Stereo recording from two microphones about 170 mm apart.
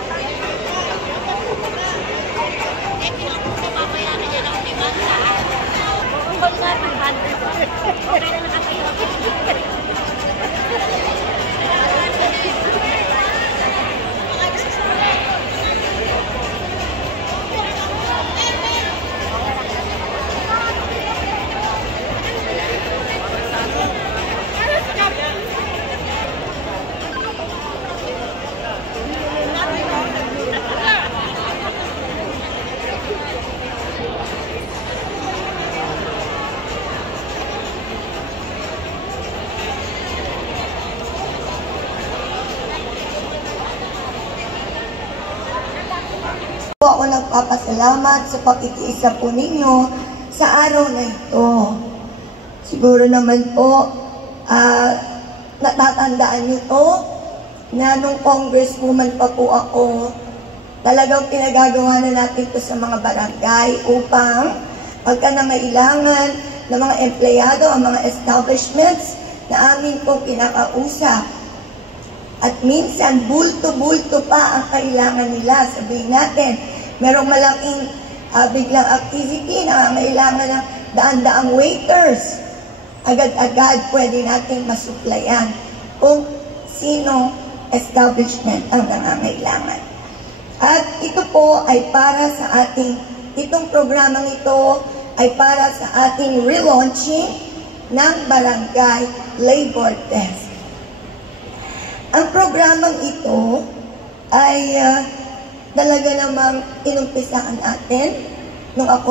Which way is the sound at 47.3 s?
25° right (ahead or behind).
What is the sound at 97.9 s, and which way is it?
Speech, 30° right (ahead or behind).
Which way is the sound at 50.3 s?
25° right (ahead or behind).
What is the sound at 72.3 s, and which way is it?
A woman's voice, 30° right (ahead or behind).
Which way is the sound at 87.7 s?
30° right (ahead or behind).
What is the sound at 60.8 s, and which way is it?
Speech, 25° right (ahead or behind).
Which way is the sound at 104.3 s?
30° right (ahead or behind).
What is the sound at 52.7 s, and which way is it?
Speech, 25° right (ahead or behind).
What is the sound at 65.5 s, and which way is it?
A woman's voice, 30° right (ahead or behind).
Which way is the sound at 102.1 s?
30° right (ahead or behind).